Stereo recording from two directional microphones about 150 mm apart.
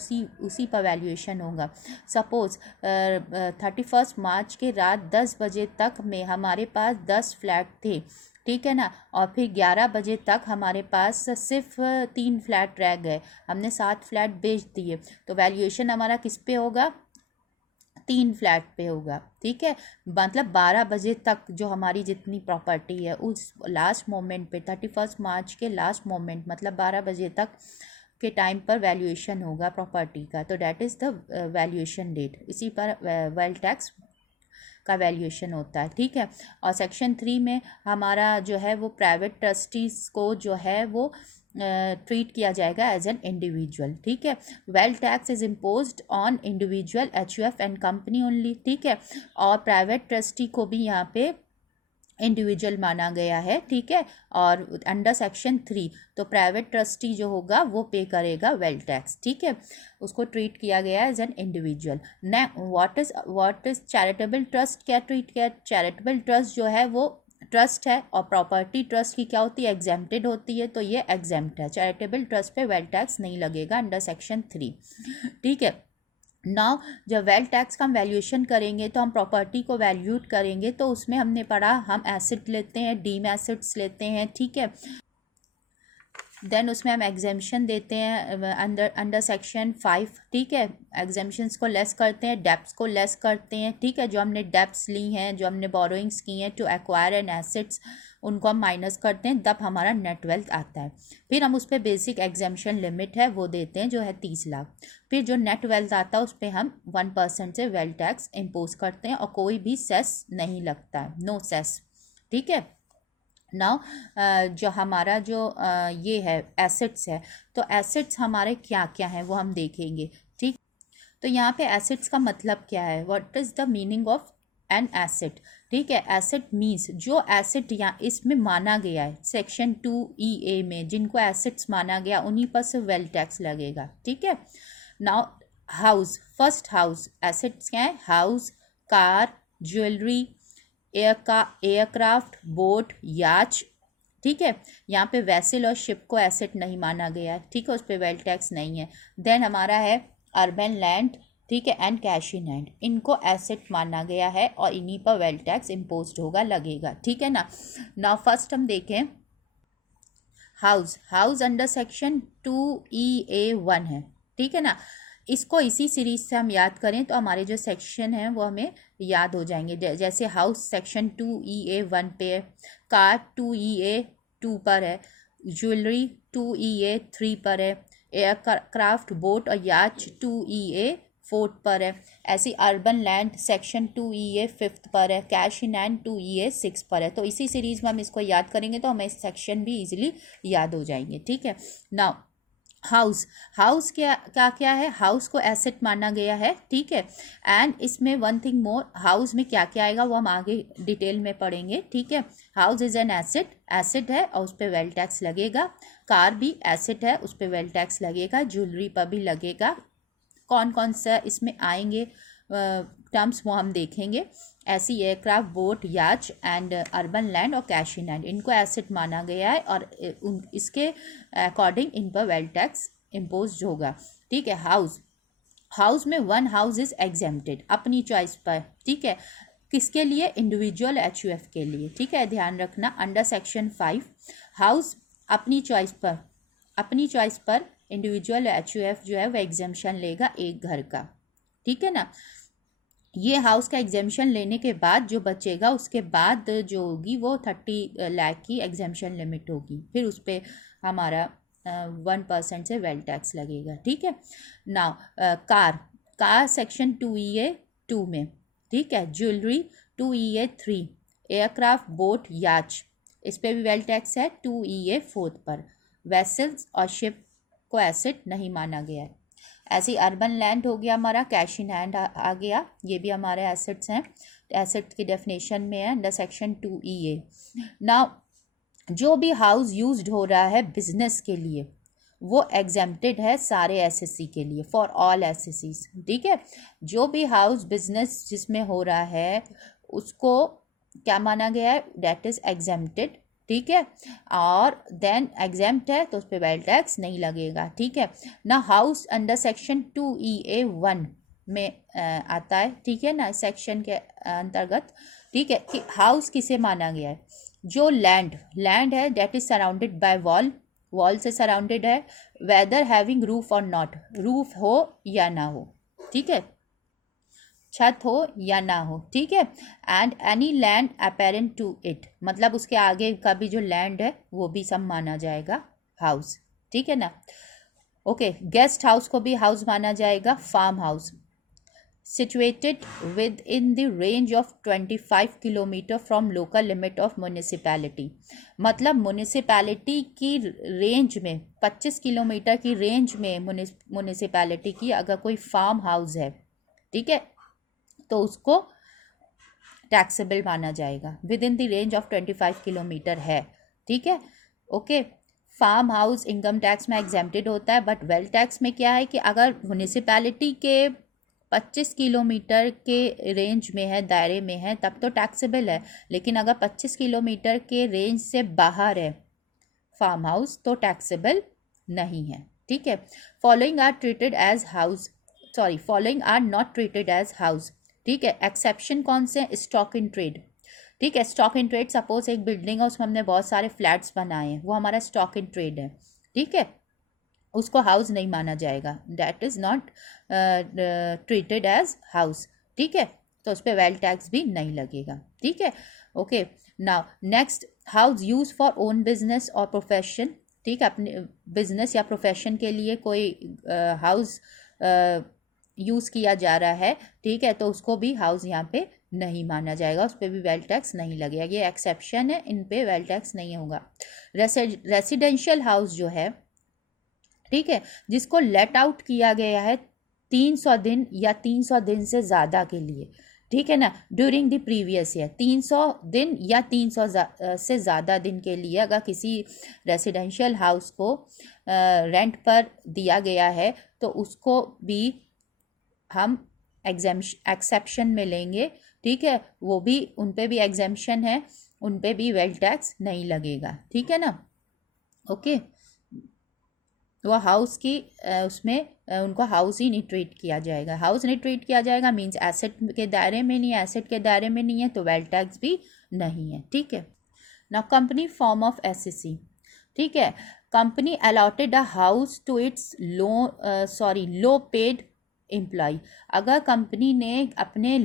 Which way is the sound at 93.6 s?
50° left (ahead or behind).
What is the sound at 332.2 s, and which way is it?
A woman's voice, 50° left (ahead or behind).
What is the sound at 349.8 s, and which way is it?
A woman's voice, 55° left (ahead or behind).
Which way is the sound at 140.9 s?
50° left (ahead or behind).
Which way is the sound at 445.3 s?
50° left (ahead or behind).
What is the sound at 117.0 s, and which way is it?
A woman's voice, 45° left (ahead or behind).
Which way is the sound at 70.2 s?
45° left (ahead or behind).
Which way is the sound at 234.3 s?
50° left (ahead or behind).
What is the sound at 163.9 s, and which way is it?
A woman's voice, 60° left (ahead or behind).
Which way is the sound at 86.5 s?
50° left (ahead or behind).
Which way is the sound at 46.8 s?
45° left (ahead or behind).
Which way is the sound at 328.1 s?
50° left (ahead or behind).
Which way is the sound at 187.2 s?
50° left (ahead or behind).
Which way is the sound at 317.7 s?
50° left (ahead or behind).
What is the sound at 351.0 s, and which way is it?
A woman's voice, 50° left (ahead or behind).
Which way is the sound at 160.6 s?
55° left (ahead or behind).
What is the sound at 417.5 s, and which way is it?
Speech, 50° left (ahead or behind).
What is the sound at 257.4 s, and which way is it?
A woman's voice, 50° left (ahead or behind).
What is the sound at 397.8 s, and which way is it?
Speech, 50° left (ahead or behind).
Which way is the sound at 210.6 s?
50° left (ahead or behind).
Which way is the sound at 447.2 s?
55° left (ahead or behind).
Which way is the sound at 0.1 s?
45° left (ahead or behind).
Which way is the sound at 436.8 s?
50° left (ahead or behind).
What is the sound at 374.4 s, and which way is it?
Speech, 55° left (ahead or behind).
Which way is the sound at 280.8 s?
45° left (ahead or behind).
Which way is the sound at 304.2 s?
45° left (ahead or behind).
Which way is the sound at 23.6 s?
50° left (ahead or behind).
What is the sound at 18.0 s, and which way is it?
A woman's voice, 45° left (ahead or behind).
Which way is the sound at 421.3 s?
50° left (ahead or behind).